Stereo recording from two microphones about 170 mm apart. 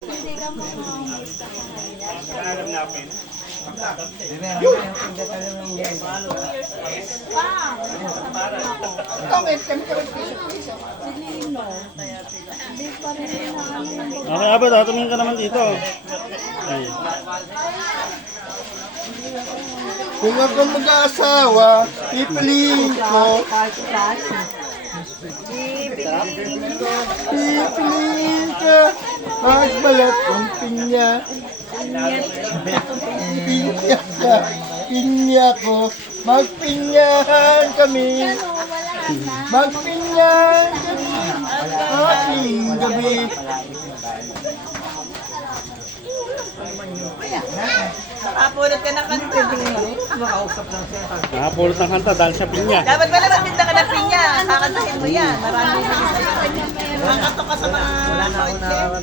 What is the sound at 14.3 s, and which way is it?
A man's voice, 45° left (ahead or behind).